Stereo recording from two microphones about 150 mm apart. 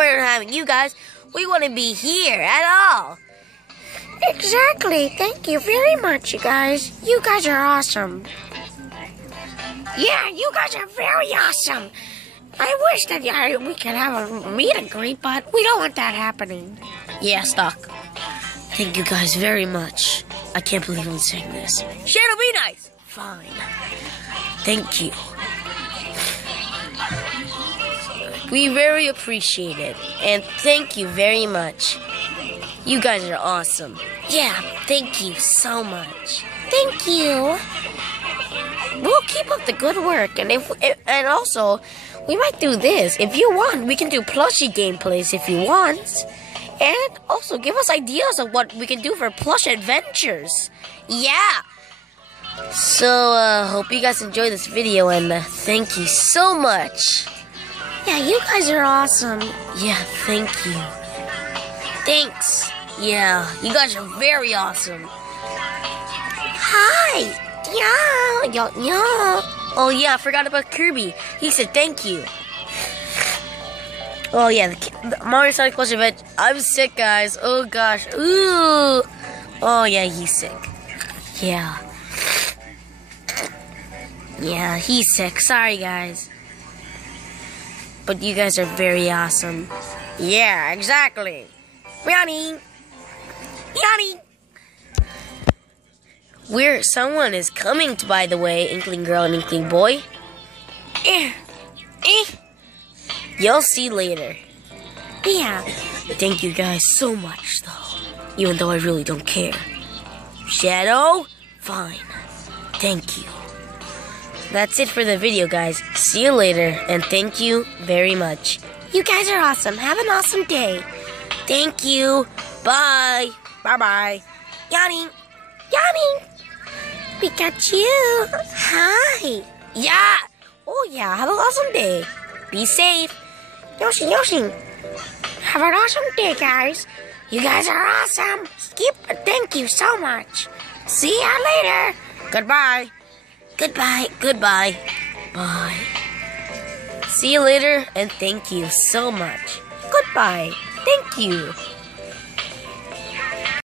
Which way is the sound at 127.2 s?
10° right (ahead or behind).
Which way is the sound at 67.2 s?
25° right (ahead or behind).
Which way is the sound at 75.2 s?
10° left (ahead or behind).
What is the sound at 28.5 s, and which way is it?
A woman's voice, centre (ahead or behind).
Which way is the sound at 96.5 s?
Centre (ahead or behind).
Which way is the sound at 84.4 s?
10° right (ahead or behind).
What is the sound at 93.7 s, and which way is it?
Speech, 10° right (ahead or behind).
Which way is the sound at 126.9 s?
25° right (ahead or behind).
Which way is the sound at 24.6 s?
10° left (ahead or behind).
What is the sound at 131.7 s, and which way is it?
Music, 15° right (ahead or behind).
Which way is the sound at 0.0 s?
5° right (ahead or behind).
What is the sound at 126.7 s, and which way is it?
Music, 15° right (ahead or behind).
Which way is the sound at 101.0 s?
5° right (ahead or behind).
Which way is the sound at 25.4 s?
15° right (ahead or behind).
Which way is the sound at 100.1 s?
15° left (ahead or behind).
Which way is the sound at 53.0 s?
Centre (ahead or behind).